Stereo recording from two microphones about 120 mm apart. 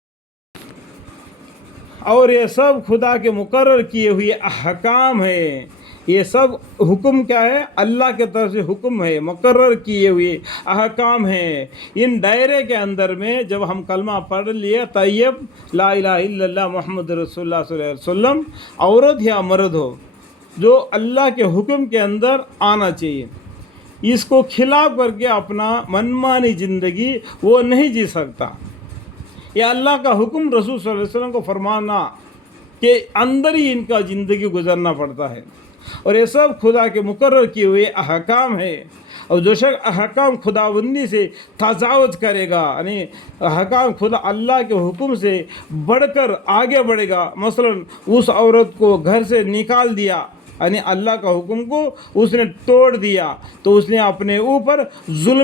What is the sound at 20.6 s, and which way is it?
Speech, 40° left (ahead or behind).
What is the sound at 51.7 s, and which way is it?
Speech, 40° left (ahead or behind).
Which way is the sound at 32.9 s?
35° left (ahead or behind).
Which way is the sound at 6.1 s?
45° left (ahead or behind).